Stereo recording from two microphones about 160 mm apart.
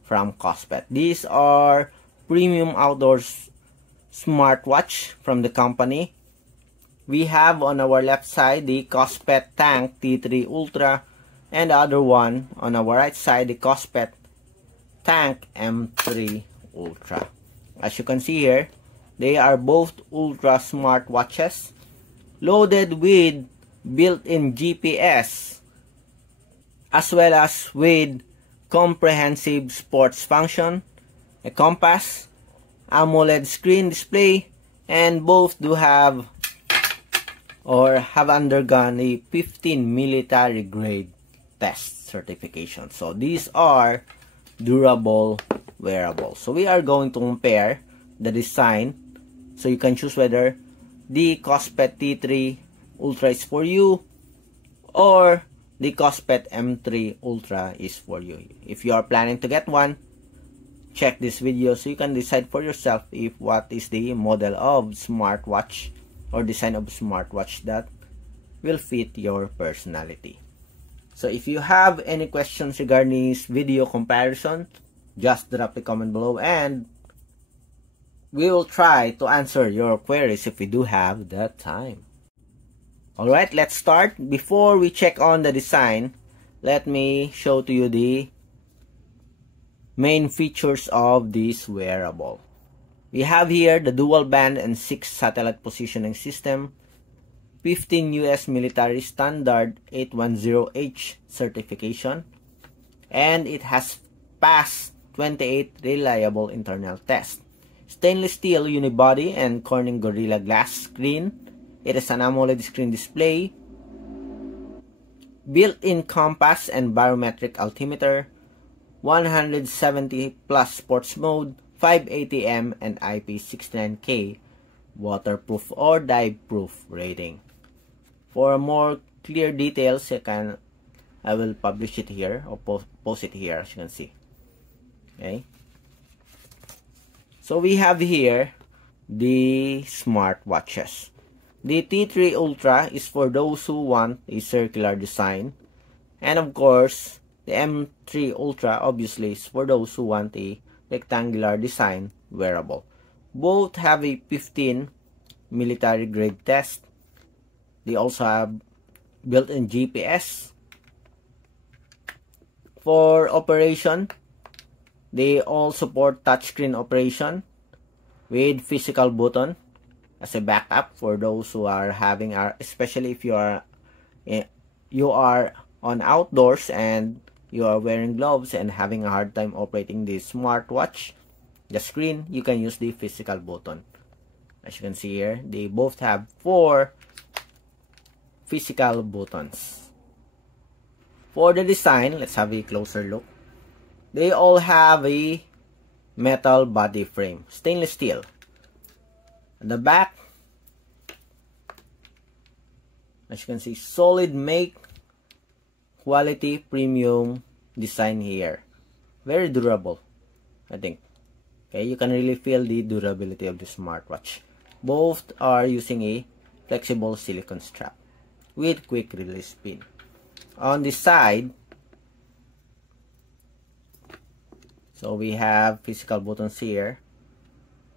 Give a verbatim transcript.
from Kospet. These are premium outdoor smartwatch from the company. We have on our left side the Kospet Tank T three Ultra, and the other one on our right side, the Kospet Tank M three Ultra. As you can see here, they are both ultra smart watches loaded with built-in G P S as well as with comprehensive sports function, a compass, AMOLED screen display, and both do have or have undergone a fifteen military grade test certification. So these are durable wearables. So we are going to compare the design, so you can choose whether the Kospet T three Ultra is for you or the Kospet M three Ultra is for you. If you are planning to get one, check this video so you can decide for yourself if what is the model of smartwatch or design of smartwatch that will fit your personality. So if you have any questions regarding this video comparison, just drop the comment below and we will try to answer your queries if we do have the time. Alright, let's start. Before we check on the design, let me show to you the main features of this wearable. We have here the dual band and six satellite positioning system, fifteen U S military standard eight ten H certification, and it has passed twenty-eight reliable internal tests. Stainless steel unibody and Corning Gorilla Glass screen. It is an AMOLED screen display, built-in compass and barometric altimeter, one hundred seventy plus sports mode, five eighty M and I P sixty-nine K waterproof or dive-proof rating. For more clear details, you can I will publish it here or post, post it here, as you can see. Okay. So we have here the smartwatches. The T three Ultra is for those who want a circular design, and of course the M three Ultra obviously is for those who want a rectangular design wearable. Both have a fifteen military grade test. They also have built-in G P S. For operation, they all support touchscreen operation with physical button as a backup for those who are having, especially if you are you are on outdoors and you are wearing gloves and having a hard time operating the smartwatch, the screen, you can use the physical button. As you can see here, they both have four physical buttons. For the design, let's have a closer look. They all have a metal body frame, stainless steel. At the back, as you can see, solid make, quality, premium design here. Very durable, I think. Okay, you can really feel the durability of the smartwatch. Both are using a flexible silicone strap with quick release pin. On the side, so we have physical buttons here.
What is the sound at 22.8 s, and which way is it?
Speech, 40° left (ahead or behind).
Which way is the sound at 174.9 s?
40° left (ahead or behind).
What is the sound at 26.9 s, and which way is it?
Speech, 35° left (ahead or behind).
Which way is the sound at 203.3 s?
25° left (ahead or behind).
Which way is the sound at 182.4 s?
35° left (ahead or behind).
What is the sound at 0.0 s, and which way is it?
Speech, 35° left (ahead or behind).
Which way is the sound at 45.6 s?
40° left (ahead or behind).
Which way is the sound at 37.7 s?
40° left (ahead or behind).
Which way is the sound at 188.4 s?
30° left (ahead or behind).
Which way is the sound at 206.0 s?
30° left (ahead or behind).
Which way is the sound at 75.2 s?
30° left (ahead or behind).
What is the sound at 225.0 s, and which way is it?
Speech, 35° left (ahead or behind).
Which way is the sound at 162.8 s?
35° left (ahead or behind).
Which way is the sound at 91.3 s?
30° left (ahead or behind).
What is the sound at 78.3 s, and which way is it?
Speech, 25° left (ahead or behind).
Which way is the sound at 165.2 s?
30° left (ahead or behind).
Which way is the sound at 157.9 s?
30° left (ahead or behind).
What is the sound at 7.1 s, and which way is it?
Speech, 30° left (ahead or behind).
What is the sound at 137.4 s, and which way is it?
Speech, 45° left (ahead or behind).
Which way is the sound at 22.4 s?
40° left (ahead or behind).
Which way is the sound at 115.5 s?
35° left (ahead or behind).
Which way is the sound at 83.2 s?
50° left (ahead or behind).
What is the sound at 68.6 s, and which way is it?
Speech, 55° left (ahead or behind).